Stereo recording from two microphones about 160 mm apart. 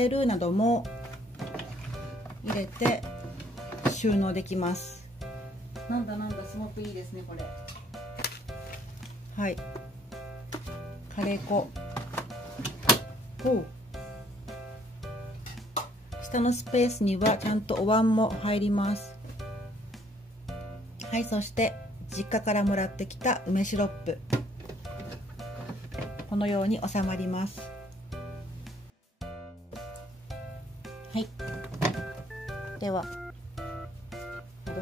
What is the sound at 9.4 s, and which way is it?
Speech, 50° left (ahead or behind).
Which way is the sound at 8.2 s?
90° left.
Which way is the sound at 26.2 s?
30° left (ahead or behind).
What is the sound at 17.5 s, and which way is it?
Speech, 35° left (ahead or behind).